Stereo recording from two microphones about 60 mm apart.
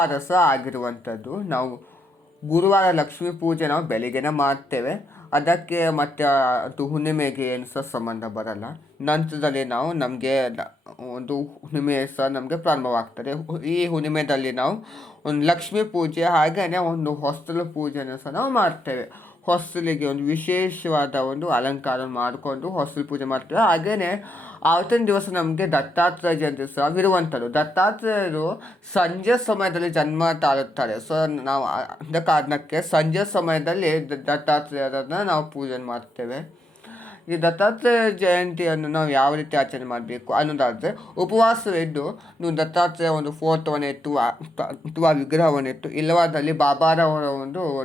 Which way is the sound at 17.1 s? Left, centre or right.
Left.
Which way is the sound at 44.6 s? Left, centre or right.
Centre.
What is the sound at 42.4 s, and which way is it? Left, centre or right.
Speech, centre.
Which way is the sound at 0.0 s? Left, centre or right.
Left.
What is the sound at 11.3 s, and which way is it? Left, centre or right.
Speech, left.